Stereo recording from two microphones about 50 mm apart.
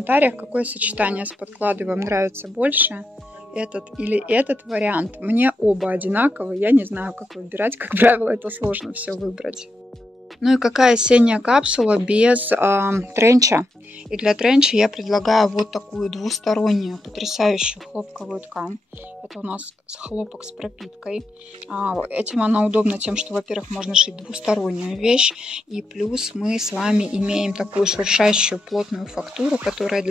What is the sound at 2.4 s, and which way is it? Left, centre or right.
Speech, right.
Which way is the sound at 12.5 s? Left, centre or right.
Right.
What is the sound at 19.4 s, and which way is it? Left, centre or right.
A woman's voice, right.